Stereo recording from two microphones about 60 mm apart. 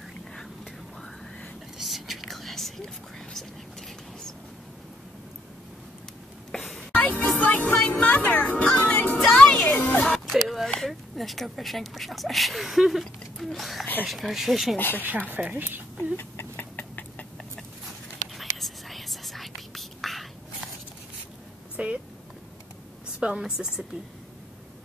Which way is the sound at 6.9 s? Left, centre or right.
Left.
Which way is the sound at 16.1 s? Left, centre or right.
Left.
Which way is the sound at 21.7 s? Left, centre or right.
Centre.